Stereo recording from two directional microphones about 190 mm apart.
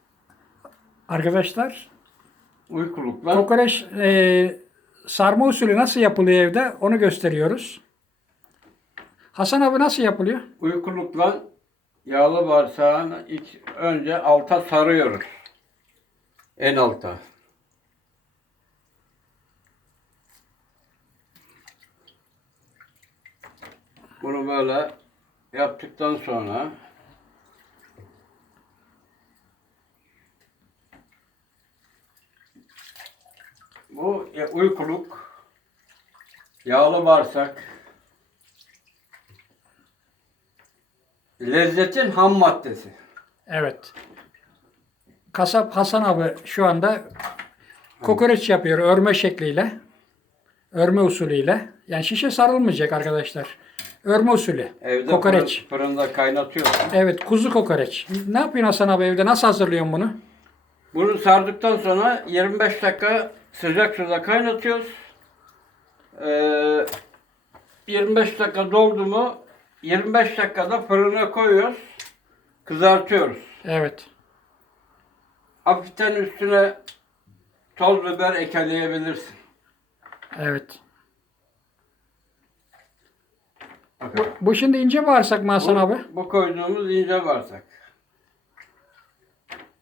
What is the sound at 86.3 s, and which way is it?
Speech, 15° right (ahead or behind).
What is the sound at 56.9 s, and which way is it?
Speech, centre (ahead or behind).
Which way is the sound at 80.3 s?
10° right (ahead or behind).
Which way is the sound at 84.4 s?
10° right (ahead or behind).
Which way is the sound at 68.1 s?
25° right (ahead or behind).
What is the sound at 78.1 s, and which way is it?
Speech, 15° right (ahead or behind).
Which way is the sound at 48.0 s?
Centre (ahead or behind).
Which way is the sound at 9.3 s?
Centre (ahead or behind).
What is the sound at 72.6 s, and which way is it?
A man's voice, 15° right (ahead or behind).